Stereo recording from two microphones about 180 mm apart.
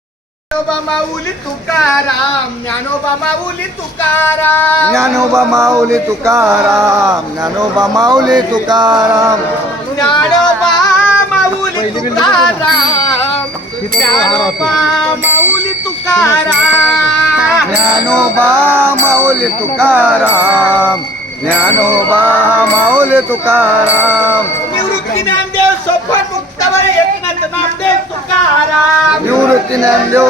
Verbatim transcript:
Dnyanoba Mauli Tukaram, Dnyanoba Mauli Tukaram, Dnyanoba Mauli Tukaram, Dnyanoba Mauli Tukaram, Dnyanoba Mauli Tukaram, Dnyanoba Mauli Tukaram, Dnyanoba Mauli Tukaram, Dnyanoba Mauli Tukaram, Nivrutti Namdev Sopan Muktabai Eknath Namdev Tukaram, Nivrutti Namdev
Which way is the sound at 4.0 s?
10° left (ahead or behind).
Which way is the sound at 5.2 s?
15° right (ahead or behind).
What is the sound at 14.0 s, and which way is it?
Music, 5° left (ahead or behind).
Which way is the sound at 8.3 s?
20° right (ahead or behind).